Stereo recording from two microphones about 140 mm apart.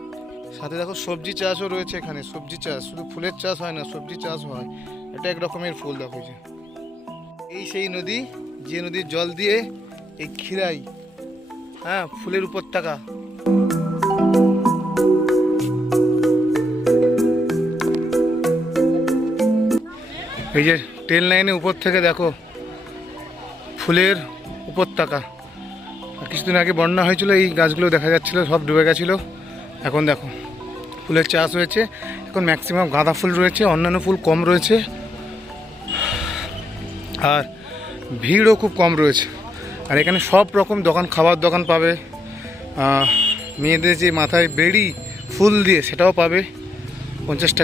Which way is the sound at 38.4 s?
25° right (ahead or behind).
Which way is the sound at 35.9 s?
5° right (ahead or behind).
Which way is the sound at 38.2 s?
10° right (ahead or behind).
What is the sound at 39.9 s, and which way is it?
Speech, 10° right (ahead or behind).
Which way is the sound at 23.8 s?
5° right (ahead or behind).